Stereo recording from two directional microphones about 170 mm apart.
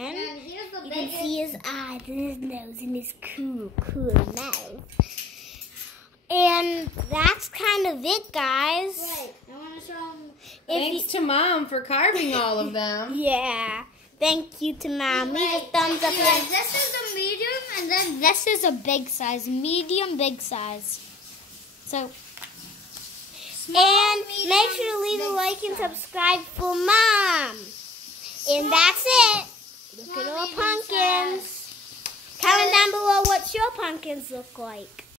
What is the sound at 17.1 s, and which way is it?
Speech, 65° left (ahead or behind).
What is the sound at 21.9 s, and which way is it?
A child's voice, 40° left (ahead or behind).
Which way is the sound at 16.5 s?
80° left.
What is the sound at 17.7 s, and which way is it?
A child's voice, 55° left (ahead or behind).